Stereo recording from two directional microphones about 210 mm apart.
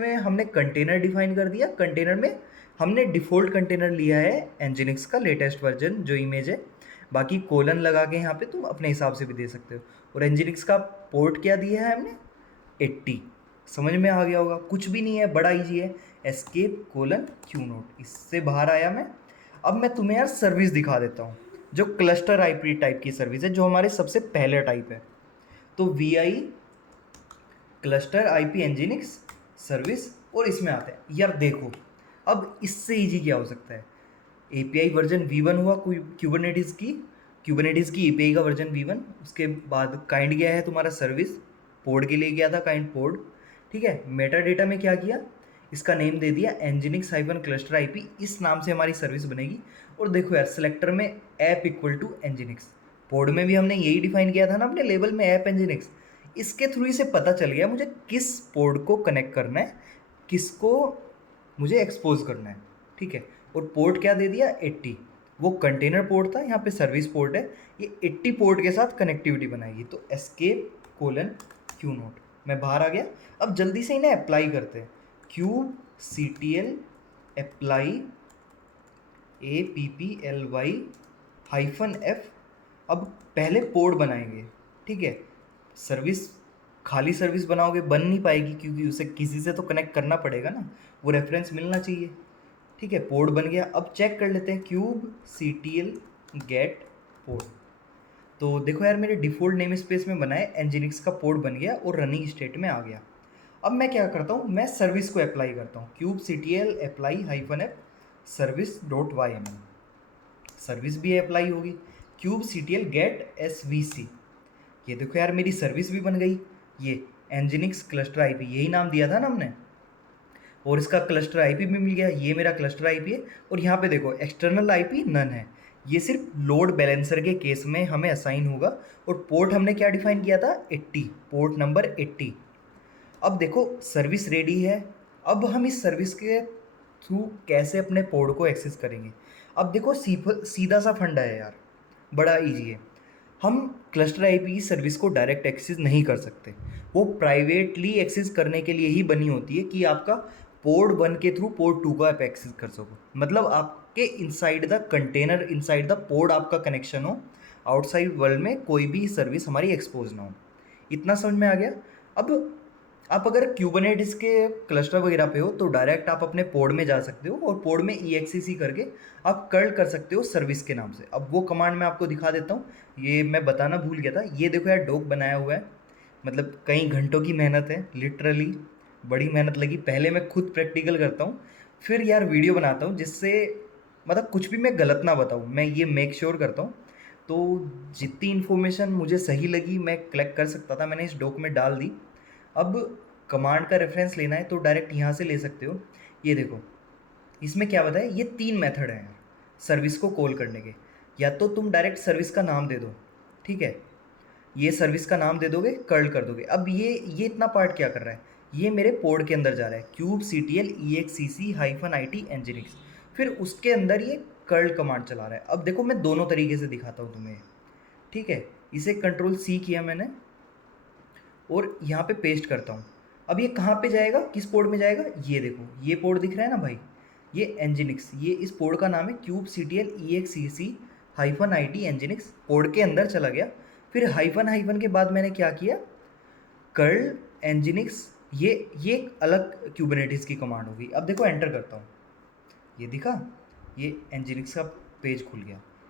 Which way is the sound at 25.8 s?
45° left (ahead or behind).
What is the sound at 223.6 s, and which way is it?
Speech, 45° left (ahead or behind).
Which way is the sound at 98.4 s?
45° left (ahead or behind).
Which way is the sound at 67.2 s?
45° left (ahead or behind).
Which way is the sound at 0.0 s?
40° left (ahead or behind).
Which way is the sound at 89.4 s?
40° left (ahead or behind).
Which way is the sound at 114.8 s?
45° left (ahead or behind).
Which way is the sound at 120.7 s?
45° left (ahead or behind).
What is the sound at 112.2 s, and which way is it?
Speech, 45° left (ahead or behind).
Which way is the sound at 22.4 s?
45° left (ahead or behind).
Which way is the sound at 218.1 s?
45° left (ahead or behind).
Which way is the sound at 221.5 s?
45° left (ahead or behind).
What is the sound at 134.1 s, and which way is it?
Speech, 45° left (ahead or behind).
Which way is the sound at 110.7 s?
45° left (ahead or behind).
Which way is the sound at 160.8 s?
45° left (ahead or behind).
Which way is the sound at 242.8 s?
45° left (ahead or behind).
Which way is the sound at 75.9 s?
45° left (ahead or behind).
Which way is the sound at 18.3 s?
45° left (ahead or behind).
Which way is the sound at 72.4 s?
45° left (ahead or behind).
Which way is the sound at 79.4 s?
45° left (ahead or behind).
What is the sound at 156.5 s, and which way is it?
Speech, 40° left (ahead or behind).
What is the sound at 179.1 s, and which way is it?
A man's voice, 45° left (ahead or behind).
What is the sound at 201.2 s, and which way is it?
Speech, 45° left (ahead or behind).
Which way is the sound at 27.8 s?
40° left (ahead or behind).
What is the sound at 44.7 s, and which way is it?
Speech, 45° left (ahead or behind).